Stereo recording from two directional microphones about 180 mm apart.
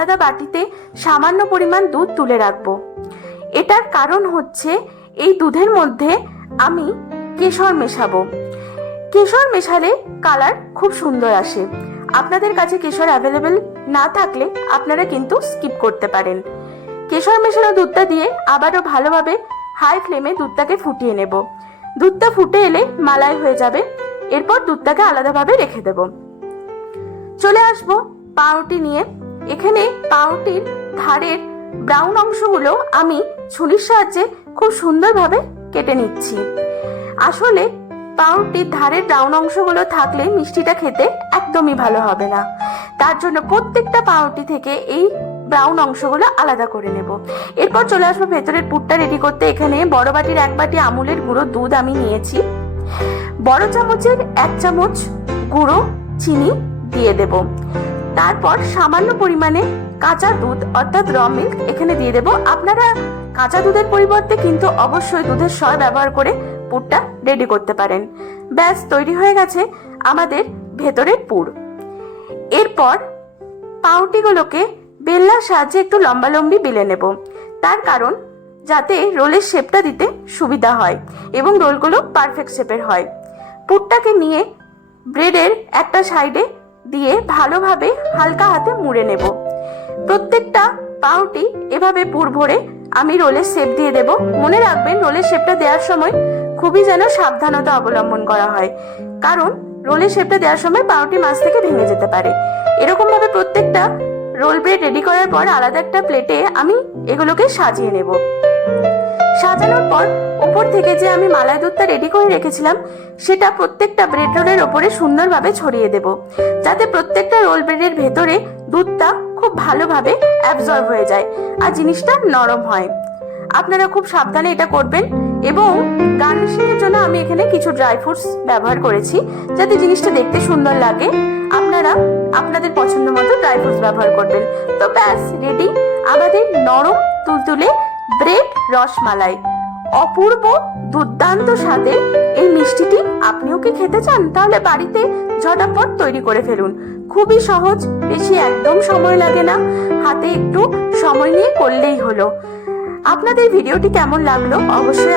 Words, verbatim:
আলাদা বাটিতে সামান্য পরিমাণ দুধ তুলে রাখবো। এটার কারণ হচ্ছে এই দুধের মধ্যে আমি কেশর মেশাবো। কেশর মেশালে কালার খুব সুন্দর আসে। আপনাদের কাছে কেশর অ্যাভেলেবেল না থাকলে আপনারা কিন্তু স্কিপ করতে পারেন। কেশর মেশানো দুধটা দিয়ে আবারও ভালোভাবে হাই ফ্লেমে দুধটাকে ফুটিয়ে নেব। দুধটা ফুটে এলে মালাই হয়ে যাবে। এরপর দুধটাকে আলাদাভাবে রেখে দেব। চলে আসবো পাউরুটি নিয়ে। এখানে পাউরুটির ধারের ব্রাউন অংশগুলো আমি ছুরির সাহায্যে খুব সুন্দরভাবে কেটে নিচ্ছি। আসলে পাউরুটির ধারের ব্রাউন অংশগুলো থাকলে মিষ্টিটা খেতে একদমই ভালো হবে না। তার জন্য প্রত্যেকটা পাউরুটি থেকে এই ব্রাউন অংশগুলো আলাদা করে নেব। এরপর চলে আসবো ভেতরের পুরটা রেডি করতে। এখানে বড় বাটির এক বাটি আমুলের গুঁড়ো দুধ আমি নিয়েছি। বড় চামচের এক চামচ গুঁড়ো চিনি দিয়ে দেব। তারপর সামান্য পরিমাণে কাঁচা দুধ অর্থাৎ র মিল্ক এখানে দিয়ে দেব। আপনারা কাঁচা দুধের পরিবর্তে কিন্তু অবশ্যই দুধের সর ব্যবহার করে পুরটা রেডি করতে পারেন। ব্যাস তৈরি হয়ে গেছে আমাদের ভেতরের পুর। এরপর পাউরুটিগুলোকে বেলনার সাহায্যে একটু লম্বা লম্বি বেলে নেব। তার কারণ যাতে রোলের শেপটা দিতে সুবিধা হয় এবং রোলগুলো পারফেক্ট শেপের হয়। পুরটাকে নিয়ে ব্রেডের একটা সাইডে দিয়ে ভালোভাবে হালকা হাতে মুড়ে নেব। প্রত্যেকটা পাউরুটি এভাবে পুর ভরে আমি রোলের শেপ দিয়ে দেব। মনে রাখবেন রোলের শেপটা দেওয়ার সময় খুবই যেন সাবধানতা অবলম্বন করা হয়, কারণ রোলের শেপটা দেওয়ার সময় পাউরুটি মাছ থেকে ভেঙে যেতে পারে। এরকম ভাবে প্রত্যেকটা রোল ব্রেড রেডি করার পর আলাদা একটা প্লেটে আমি এগুলোকে সাজিয়ে নেব। সাজানোর পর উপর থেকে যে আমি মালাই দুধটা রেডি করে রেখেছিলাম সেটা প্রত্যেকটা ব্রেড রোলের ওপরে সুন্দরভাবে ছড়িয়ে দেব, যাতে প্রত্যেকটা রোল ব্রেডের ভেতরে দুধটা খুব ভালোভাবে অ্যাবজর্ব হয়ে যায় আর জিনিসটা নরম হয়। আপনারা খুব সাবধানে এটা করবেন। এবং গার্নিশিং এর জন্য আমি এখানে কিছু ড্রাই ফ্রুটস ব্যবহার করেছি, যাতে জিনিসটা দেখতে সুন্দর লাগে। আপনারা আপনাদের পছন্দ মতো ড্রাই ফ্রুটস ব্যবহার করবেন। তো ব্যাস রেডি আমাদের নরম তুলতুলে ব্রেড রসমালাই। অপূর্ব দুর্দান্ত স্বাদে এই মিষ্টিটি আপনিও কি খেতে চান? তাহলে বাড়িতে ঝটাপট তৈরি করে ফেলুন। খুবই সহজ, বেশি একদম সময় লাগে না, হাতে একটু সময় নিয়ে করলেই হলো। আপনাদের ভিডিওটি কেমন লাগলো অবশ্যই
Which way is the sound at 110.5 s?
20° left (ahead or behind).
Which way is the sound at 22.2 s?
20° left (ahead or behind).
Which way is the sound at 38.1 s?
20° left (ahead or behind).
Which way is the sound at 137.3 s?
20° left (ahead or behind).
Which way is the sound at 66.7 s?
20° left (ahead or behind).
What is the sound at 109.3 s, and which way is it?
Music, 20° left (ahead or behind).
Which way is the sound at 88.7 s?
20° left (ahead or behind).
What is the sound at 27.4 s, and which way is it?
A woman's voice, 20° left (ahead or behind).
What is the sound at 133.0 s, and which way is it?
Music, 20° left (ahead or behind).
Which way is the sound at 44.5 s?
20° left (ahead or behind).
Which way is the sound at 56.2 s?
20° left (ahead or behind).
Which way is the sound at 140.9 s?
20° left (ahead or behind).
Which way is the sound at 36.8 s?
20° left (ahead or behind).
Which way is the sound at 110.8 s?
20° left (ahead or behind).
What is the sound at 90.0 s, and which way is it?
Speech, 20° left (ahead or behind).